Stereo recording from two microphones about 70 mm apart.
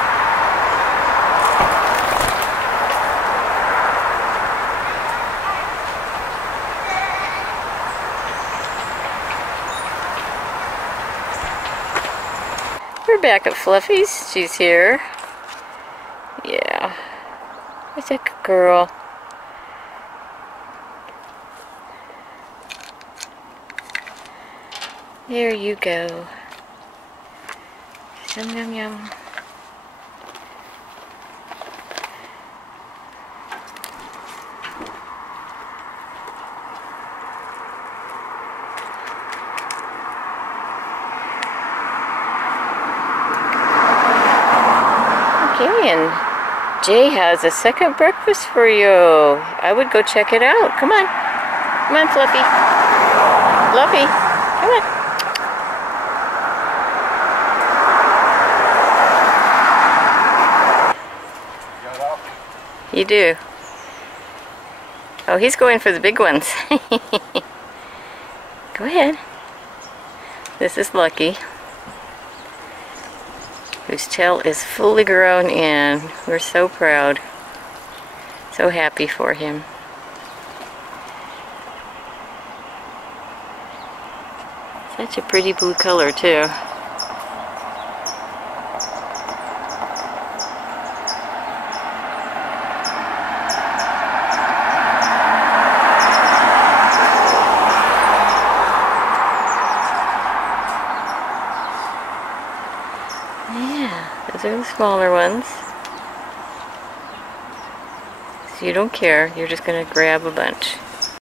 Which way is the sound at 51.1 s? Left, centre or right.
Left.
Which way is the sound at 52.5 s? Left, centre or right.
Left.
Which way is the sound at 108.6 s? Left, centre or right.
Centre.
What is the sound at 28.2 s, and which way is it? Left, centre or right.
Speech, centre.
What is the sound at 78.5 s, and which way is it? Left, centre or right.
Speech, centre.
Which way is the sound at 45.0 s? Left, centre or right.
Right.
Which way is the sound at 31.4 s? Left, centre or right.
Centre.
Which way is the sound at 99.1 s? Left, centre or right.
Centre.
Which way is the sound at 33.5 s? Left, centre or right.
Centre.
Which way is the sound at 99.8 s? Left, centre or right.
Centre.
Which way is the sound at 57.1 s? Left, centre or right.
Right.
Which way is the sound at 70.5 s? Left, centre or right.
Centre.